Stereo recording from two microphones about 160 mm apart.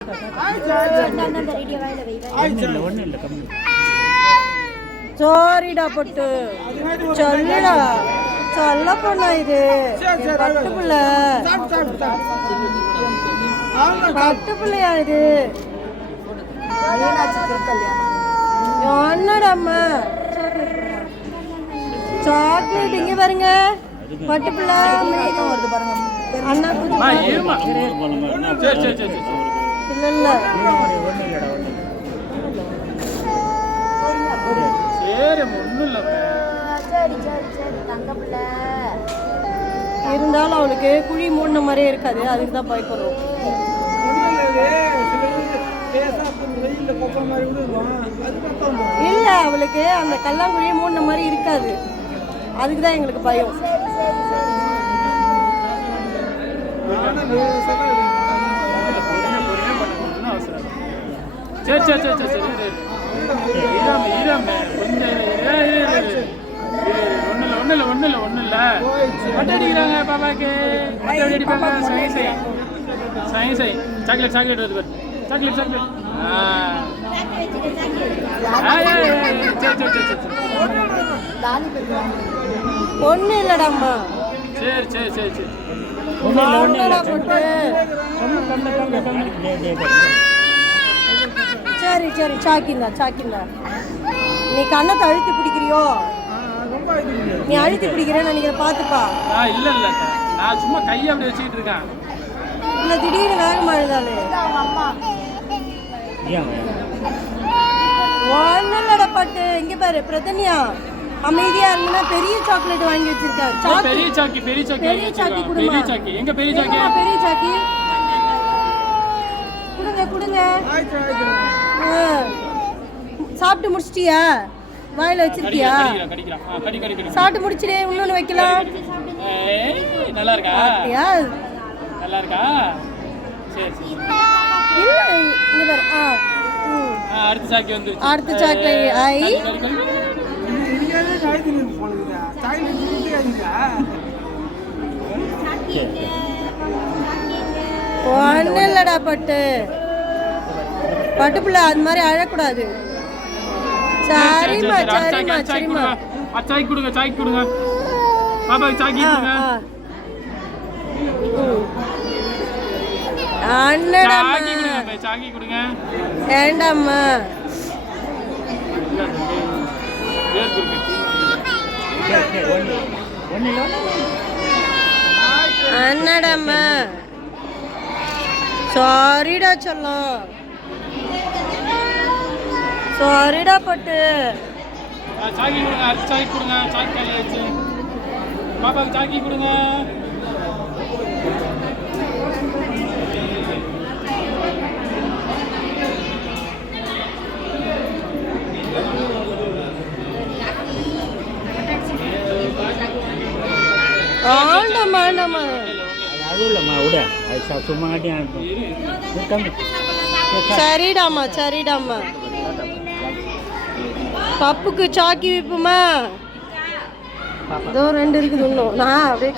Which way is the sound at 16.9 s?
15° left (ahead or behind).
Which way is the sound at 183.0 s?
15° right (ahead or behind).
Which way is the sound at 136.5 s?
25° right (ahead or behind).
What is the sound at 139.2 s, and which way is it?
Speech, 30° right (ahead or behind).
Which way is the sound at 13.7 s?
65° right (ahead or behind).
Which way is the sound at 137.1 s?
40° right (ahead or behind).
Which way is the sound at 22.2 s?
10° left (ahead or behind).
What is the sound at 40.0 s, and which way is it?
A woman's voice, 5° left (ahead or behind).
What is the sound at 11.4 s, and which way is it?
Speech, 65° right (ahead or behind).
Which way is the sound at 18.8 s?
10° left (ahead or behind).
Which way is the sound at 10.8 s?
10° left (ahead or behind).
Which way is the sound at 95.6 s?
15° left (ahead or behind).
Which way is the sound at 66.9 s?
15° right (ahead or behind).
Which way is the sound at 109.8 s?
15° left (ahead or behind).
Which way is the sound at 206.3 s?
20° right (ahead or behind).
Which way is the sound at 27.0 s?
20° right (ahead or behind).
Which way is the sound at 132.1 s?
45° right (ahead or behind).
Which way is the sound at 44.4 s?
60° right (ahead or behind).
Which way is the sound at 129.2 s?
40° right (ahead or behind).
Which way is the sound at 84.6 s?
15° right (ahead or behind).